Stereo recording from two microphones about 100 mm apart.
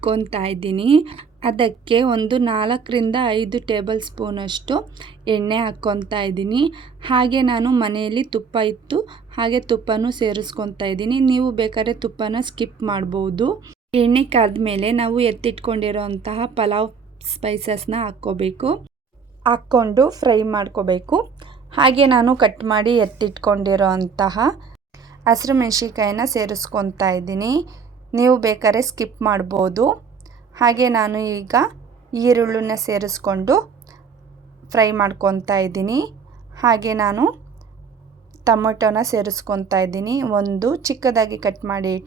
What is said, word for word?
ಇಟ್ಕೊತಾ ಇದ್ದೀನಿ. ಅದಕ್ಕೆ ಒಂದು ನಾಲ್ಕರಿಂದ ಐದು ಟೇಬಲ್ ಸ್ಪೂನಷ್ಟು ಎಣ್ಣೆ ಹಾಕ್ಕೊತಾ ಇದ್ದೀನಿ. ಹಾಗೆ ನಾನು ಮನೆಯಲ್ಲಿ ತುಪ್ಪ ಇತ್ತು, ಹಾಗೆ ತುಪ್ಪನೂ ಸೇರಿಸ್ಕೊತಾ ಇದ್ದೀನಿ. ನೀವು ಬೇಕಾದ್ರೆ ತುಪ್ಪನ ಸ್ಕಿಪ್ ಮಾಡ್ಬೋದು. ಎಣ್ಣೆ ಕಾದ್ಮೇಲೆ ನಾವು ಎತ್ತಿಟ್ಕೊಂಡಿರೋಂತಹ ಪಲಾವ್ ಸ್ಪೈಸಸ್ನ ಹಾಕ್ಕೋಬೇಕು. ಹಾಕ್ಕೊಂಡು ಫ್ರೈ ಮಾಡ್ಕೋಬೇಕು. ಹಾಗೆ ನಾನು ಕಟ್ ಮಾಡಿ ಎತ್ತಿಟ್ಕೊಂಡಿರೋ ಅಂತಹ ಹಸಿರು ಮೆಣಸಿನ್ಕಾಯಿನ ಸೇರಿಸ್ಕೊತಾ ಇದ್ದೀನಿ. ನೀವು ಬೇಕಾದ್ರೆ ಸ್ಕಿಪ್ ಮಾಡ್ಬೋದು. ಹಾಗೆ ನಾನು ಈಗ ಈರುಳ್ಳಿನ ಸೇರಿಸ್ಕೊಂಡು ಫ್ರೈ ಮಾಡ್ಕೊತಾ ಇದ್ದೀನಿ. ಹಾಗೆ ನಾನು ಟೊಮೊಟೊನ ಸೇರಿಸ್ಕೊತಾ ಇದ್ದೀನಿ. ಒಂದು ಚಿಕ್ಕದಾಗಿ ಕಟ್ ಮಾಡಿ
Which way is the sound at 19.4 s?
55° right (ahead or behind).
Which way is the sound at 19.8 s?
40° right (ahead or behind).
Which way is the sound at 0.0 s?
65° right (ahead or behind).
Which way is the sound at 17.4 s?
90° right.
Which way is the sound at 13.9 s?
80° right.